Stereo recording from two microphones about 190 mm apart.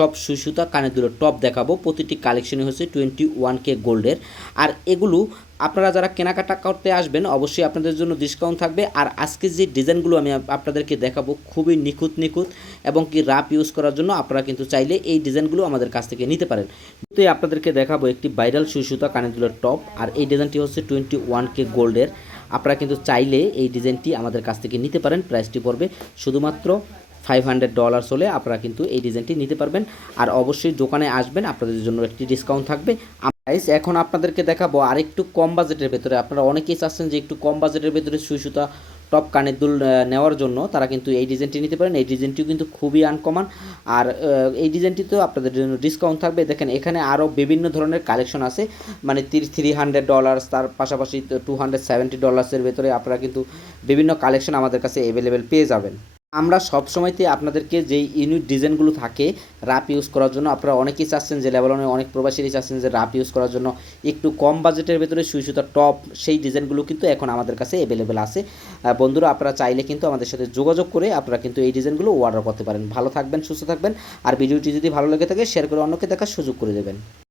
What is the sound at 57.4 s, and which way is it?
Speech, 5° right (ahead or behind).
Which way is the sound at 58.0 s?
5° right (ahead or behind).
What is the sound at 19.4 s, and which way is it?
Speech, 5° left (ahead or behind).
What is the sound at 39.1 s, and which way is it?
Speech, 5° right (ahead or behind).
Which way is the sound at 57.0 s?
15° right (ahead or behind).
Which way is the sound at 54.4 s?
20° right (ahead or behind).